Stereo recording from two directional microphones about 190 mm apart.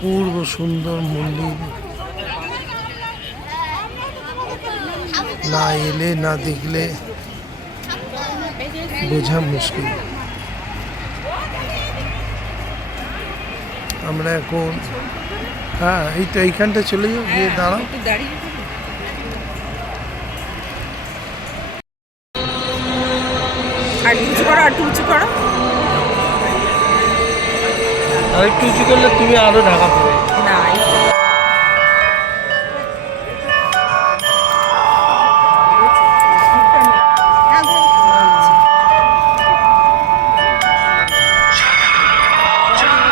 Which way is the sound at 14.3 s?
10° right (ahead or behind).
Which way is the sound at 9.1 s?
20° right (ahead or behind).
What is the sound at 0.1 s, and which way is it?
Speech, 10° right (ahead or behind).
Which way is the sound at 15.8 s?
10° right (ahead or behind).